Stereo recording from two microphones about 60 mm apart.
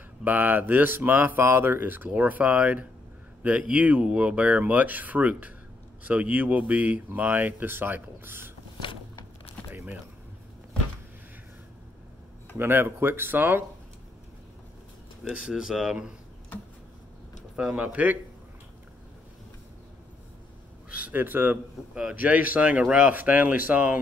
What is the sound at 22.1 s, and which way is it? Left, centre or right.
Speech, right.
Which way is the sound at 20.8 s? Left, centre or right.
Right.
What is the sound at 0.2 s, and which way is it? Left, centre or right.
Speech, right.